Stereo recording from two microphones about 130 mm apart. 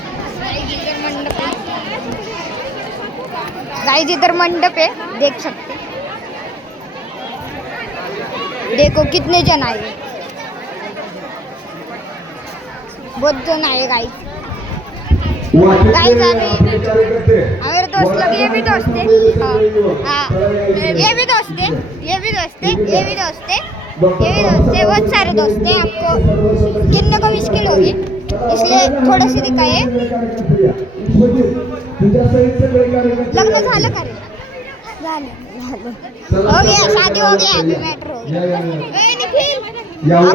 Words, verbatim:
Guys इधर मंडप है, देख सकते। देखो कितने जन आए, बहुत जन आए गाइस। गाइस अगर दोस्त लोग, ये भी दोस्त है, हाँ ये भी दोस्त है, ये भी दोस्त है, ये भी दोस्त है, ये भी दोस्त है, बहुत सारे दोस्त हैं। आपको गिनने को मुश्किल होगी, इसलिए थोड़े से दिखाए। लग्न झालं का रे? झालं, हो गया, शादी हो गया, अभी मैटर हो गया।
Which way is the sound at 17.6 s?
20° left (ahead or behind).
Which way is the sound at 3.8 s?
10° left (ahead or behind).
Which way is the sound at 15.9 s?
15° left (ahead or behind).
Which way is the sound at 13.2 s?
25° left (ahead or behind).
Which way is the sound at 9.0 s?
35° left (ahead or behind).